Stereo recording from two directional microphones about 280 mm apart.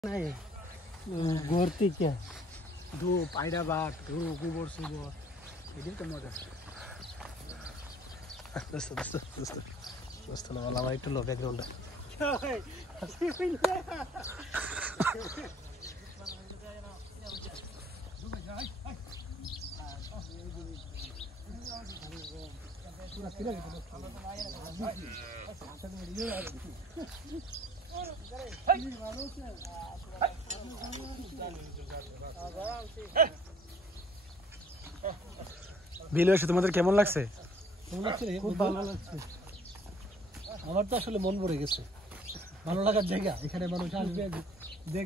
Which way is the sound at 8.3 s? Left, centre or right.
Centre.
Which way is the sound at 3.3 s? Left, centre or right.
Centre.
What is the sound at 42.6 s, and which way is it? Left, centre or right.
Speech, right.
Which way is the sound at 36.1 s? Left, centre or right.
Centre.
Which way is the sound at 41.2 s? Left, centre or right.
Right.